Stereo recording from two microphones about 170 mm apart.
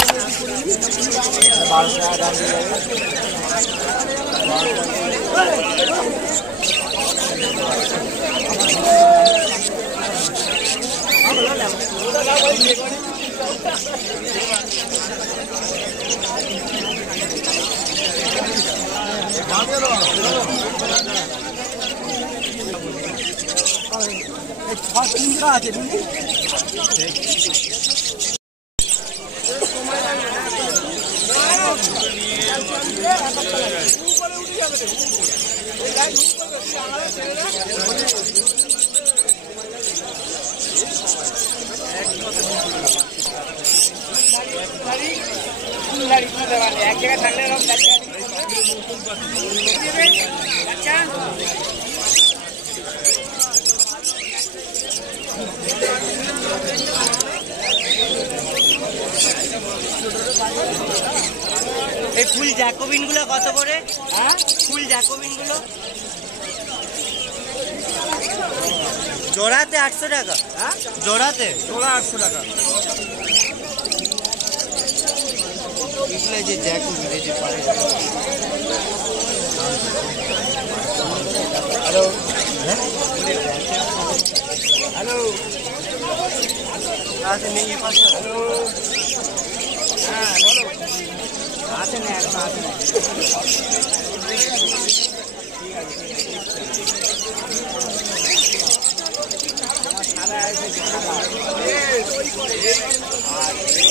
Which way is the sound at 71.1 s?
40° left (ahead or behind).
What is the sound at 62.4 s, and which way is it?
A man's voice, 40° left (ahead or behind).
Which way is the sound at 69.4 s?
20° left (ahead or behind).